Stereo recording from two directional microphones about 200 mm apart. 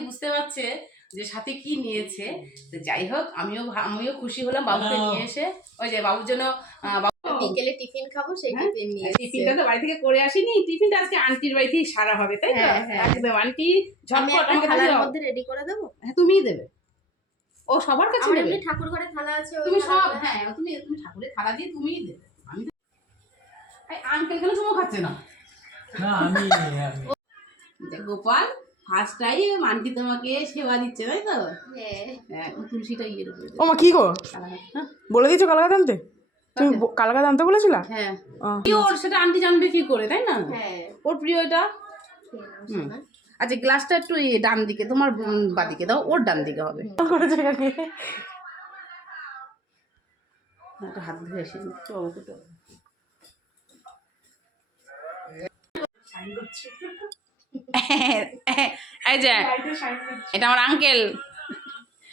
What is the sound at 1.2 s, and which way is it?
Speech, 10° left (ahead or behind).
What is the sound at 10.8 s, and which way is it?
A woman's voice, 30° left (ahead or behind).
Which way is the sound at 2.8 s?
10° left (ahead or behind).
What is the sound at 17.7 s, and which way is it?
A woman's voice, 40° left (ahead or behind).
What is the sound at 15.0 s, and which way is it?
Speech, 15° left (ahead or behind).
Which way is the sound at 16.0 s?
30° left (ahead or behind).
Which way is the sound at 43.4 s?
15° right (ahead or behind).